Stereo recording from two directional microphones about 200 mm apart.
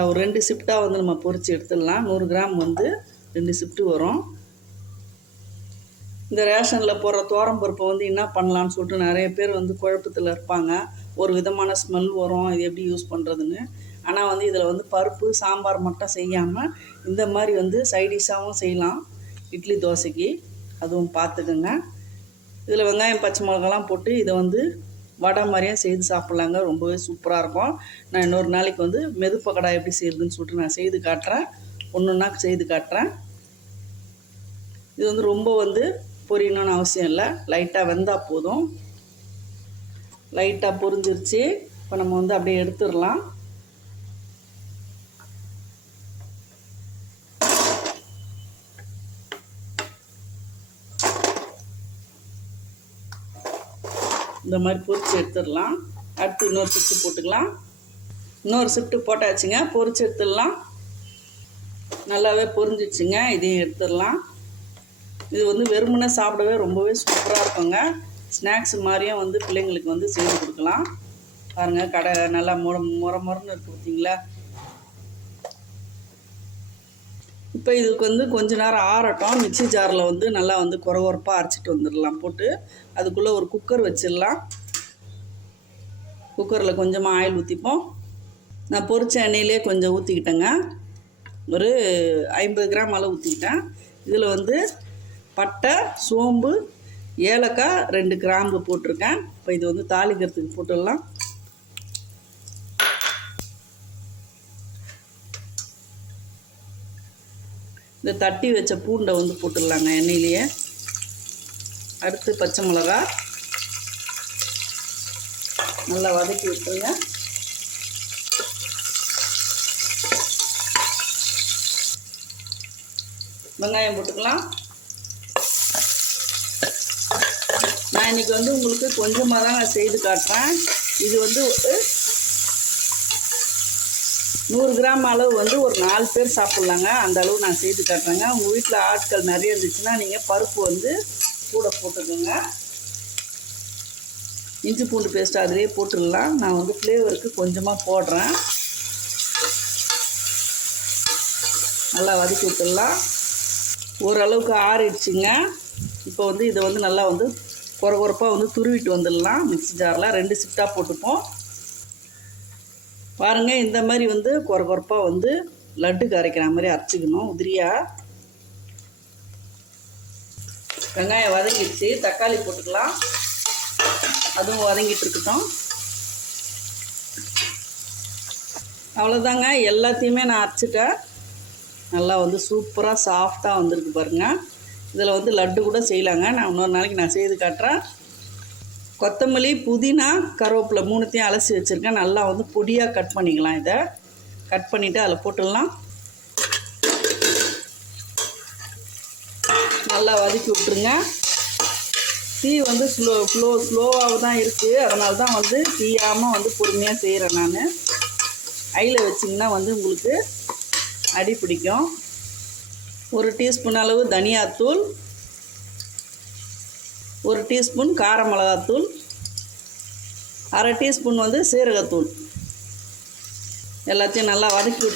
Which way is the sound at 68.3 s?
35° right (ahead or behind).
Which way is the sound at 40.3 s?
30° right (ahead or behind).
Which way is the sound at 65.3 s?
35° right (ahead or behind).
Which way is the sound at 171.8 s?
30° right (ahead or behind).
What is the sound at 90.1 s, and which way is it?
Speech, 35° right (ahead or behind).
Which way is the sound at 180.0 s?
30° right (ahead or behind).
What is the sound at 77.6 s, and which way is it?
Speech, 35° right (ahead or behind).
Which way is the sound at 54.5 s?
30° right (ahead or behind).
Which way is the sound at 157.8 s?
50° right (ahead or behind).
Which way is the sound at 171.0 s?
35° right (ahead or behind).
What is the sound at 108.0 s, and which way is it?
Speech, 45° right (ahead or behind).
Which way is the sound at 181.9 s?
35° right (ahead or behind).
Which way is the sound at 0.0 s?
35° right (ahead or behind).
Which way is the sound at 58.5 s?
35° right (ahead or behind).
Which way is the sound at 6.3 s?
35° right (ahead or behind).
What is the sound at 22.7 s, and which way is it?
Speech, 35° right (ahead or behind).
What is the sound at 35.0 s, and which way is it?
Speech, 35° right (ahead or behind).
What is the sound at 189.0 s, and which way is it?
A woman's voice, 35° right (ahead or behind).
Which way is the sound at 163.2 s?
35° right (ahead or behind).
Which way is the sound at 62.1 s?
35° right (ahead or behind).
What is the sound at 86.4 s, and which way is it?
Speech, 35° right (ahead or behind).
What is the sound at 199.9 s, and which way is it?
A woman's voice, 35° right (ahead or behind).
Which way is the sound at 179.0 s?
40° right (ahead or behind).